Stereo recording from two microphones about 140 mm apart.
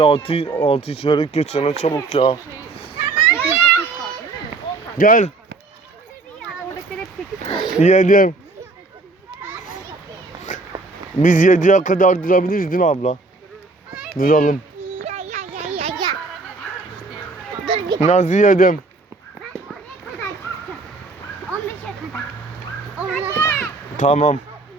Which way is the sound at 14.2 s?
85° left.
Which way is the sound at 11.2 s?
70° left (ahead or behind).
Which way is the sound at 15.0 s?
50° right (ahead or behind).